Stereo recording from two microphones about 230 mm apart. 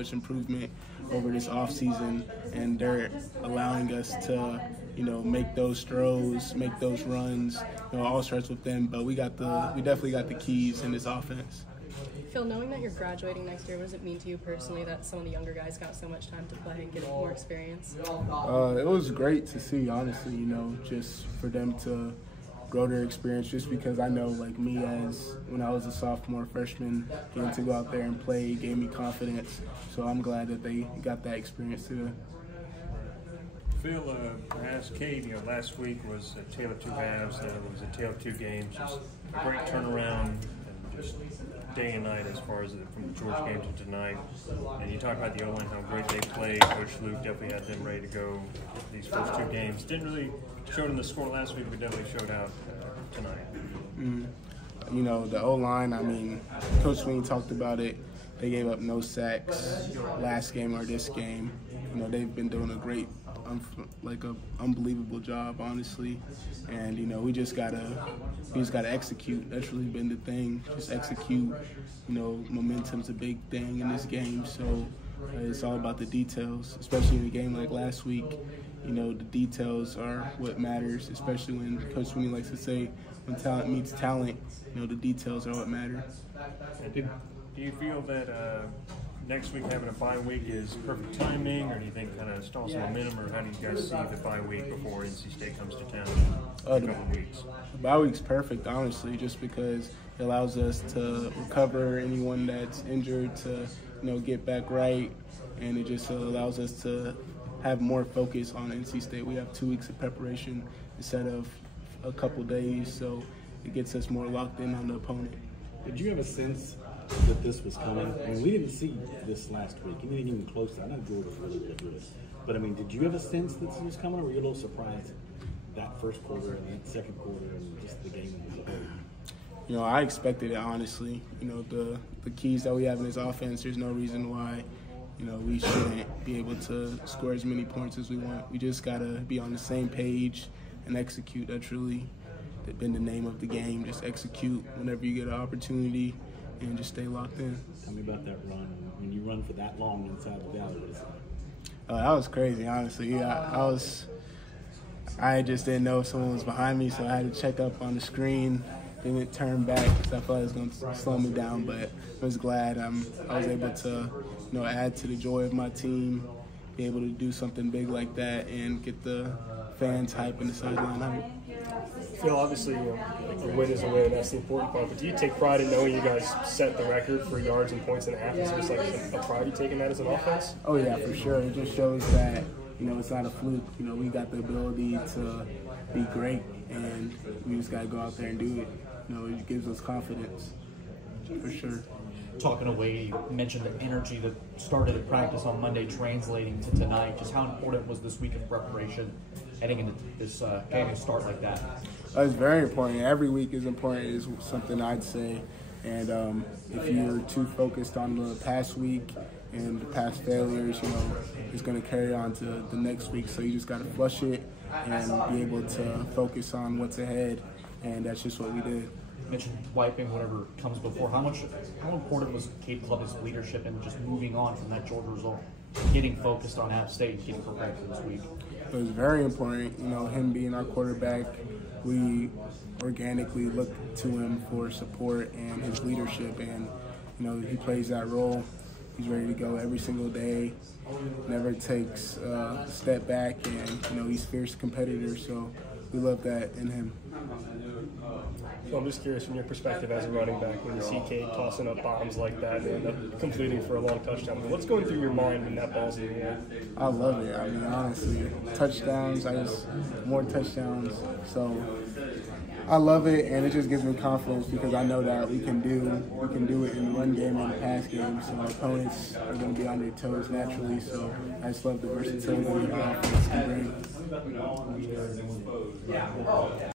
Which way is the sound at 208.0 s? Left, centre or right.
Centre.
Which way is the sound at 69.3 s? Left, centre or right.
Centre.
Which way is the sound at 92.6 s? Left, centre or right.
Left.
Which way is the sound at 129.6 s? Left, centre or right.
Centre.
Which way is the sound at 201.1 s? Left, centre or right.
Right.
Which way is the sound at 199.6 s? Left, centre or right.
Right.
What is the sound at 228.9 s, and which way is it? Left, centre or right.
Speech, centre.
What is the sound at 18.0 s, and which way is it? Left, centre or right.
Speech, centre.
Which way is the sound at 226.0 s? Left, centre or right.
Right.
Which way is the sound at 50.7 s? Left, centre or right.
Left.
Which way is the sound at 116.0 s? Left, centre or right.
Left.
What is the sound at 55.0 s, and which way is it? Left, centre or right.
A man's voice, centre.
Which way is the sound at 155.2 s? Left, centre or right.
Centre.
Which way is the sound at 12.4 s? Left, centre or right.
Right.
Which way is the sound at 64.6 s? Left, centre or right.
Centre.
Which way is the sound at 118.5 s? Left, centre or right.
Left.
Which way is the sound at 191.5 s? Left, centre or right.
Centre.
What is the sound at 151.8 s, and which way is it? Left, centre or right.
Speech, centre.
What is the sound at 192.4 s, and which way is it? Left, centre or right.
A man's voice, right.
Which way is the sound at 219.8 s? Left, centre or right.
Right.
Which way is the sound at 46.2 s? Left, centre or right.
Centre.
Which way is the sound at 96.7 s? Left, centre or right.
Centre.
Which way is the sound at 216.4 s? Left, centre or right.
Centre.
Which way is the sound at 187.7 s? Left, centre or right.
Centre.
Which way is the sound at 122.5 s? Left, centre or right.
Left.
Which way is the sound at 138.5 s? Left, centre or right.
Centre.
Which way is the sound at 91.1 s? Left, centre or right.
Left.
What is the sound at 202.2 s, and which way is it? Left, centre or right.
Speech, centre.